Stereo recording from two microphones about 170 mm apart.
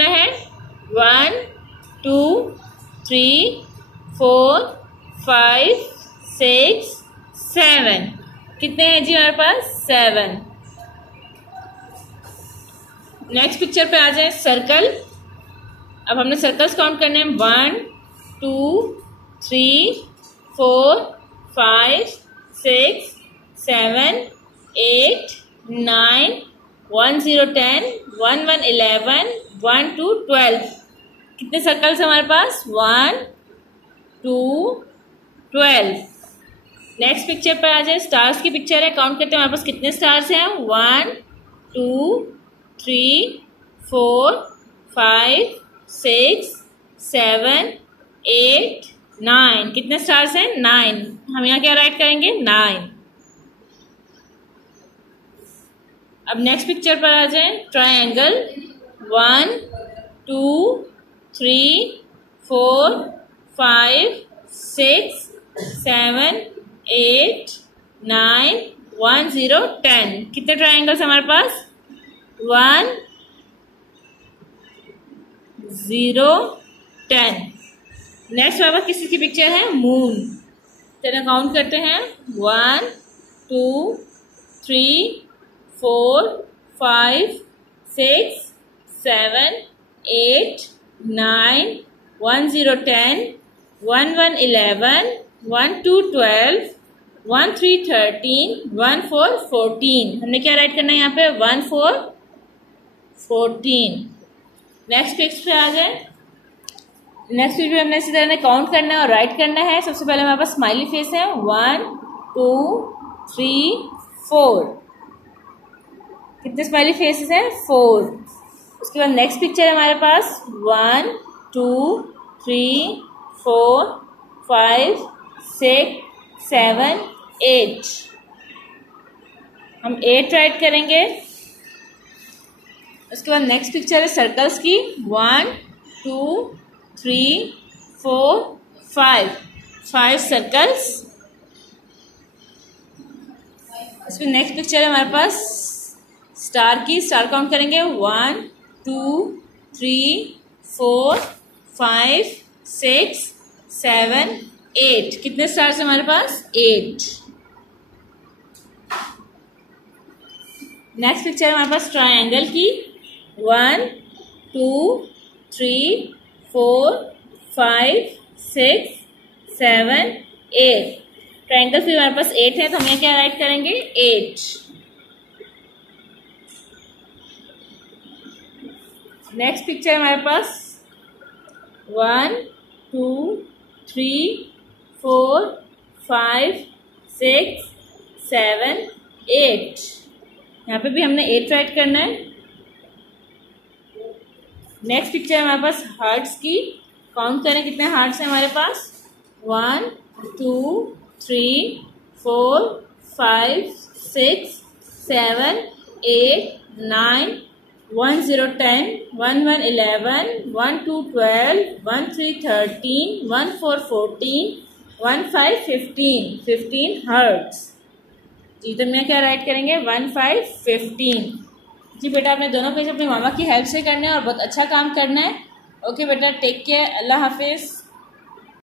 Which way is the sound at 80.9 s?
10° left (ahead or behind).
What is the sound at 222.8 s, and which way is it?
A woman's voice, 30° left (ahead or behind).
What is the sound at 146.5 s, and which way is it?
A woman's voice, 10° left (ahead or behind).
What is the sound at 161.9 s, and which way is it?
A woman's voice, 35° right (ahead or behind).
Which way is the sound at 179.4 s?
15° left (ahead or behind).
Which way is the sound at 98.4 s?
10° left (ahead or behind).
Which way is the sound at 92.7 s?
10° left (ahead or behind).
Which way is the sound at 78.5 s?
15° left (ahead or behind).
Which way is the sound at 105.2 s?
15° right (ahead or behind).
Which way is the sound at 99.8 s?
40° left (ahead or behind).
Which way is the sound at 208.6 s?
20° left (ahead or behind).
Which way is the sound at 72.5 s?
10° left (ahead or behind).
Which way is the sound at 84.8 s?
10° left (ahead or behind).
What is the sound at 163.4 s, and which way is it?
A woman's voice, 5° left (ahead or behind).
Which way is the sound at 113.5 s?
Centre (ahead or behind).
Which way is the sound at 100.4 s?
10° left (ahead or behind).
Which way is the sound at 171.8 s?
45° right (ahead or behind).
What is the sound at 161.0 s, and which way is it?
A woman's voice, 15° left (ahead or behind).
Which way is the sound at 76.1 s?
5° left (ahead or behind).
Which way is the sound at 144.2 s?
10° left (ahead or behind).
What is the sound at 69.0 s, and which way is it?
A woman's voice, 10° left (ahead or behind).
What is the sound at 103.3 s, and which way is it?
A woman's voice, 5° left (ahead or behind).